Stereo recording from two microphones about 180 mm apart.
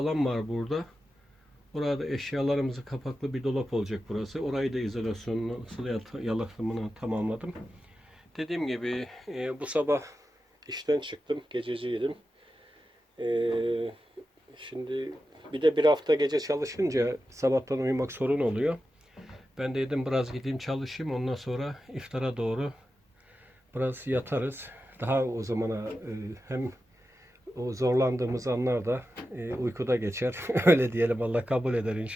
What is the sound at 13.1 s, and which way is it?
Speech, 25° right (ahead or behind).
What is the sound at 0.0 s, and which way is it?
Speech, centre (ahead or behind).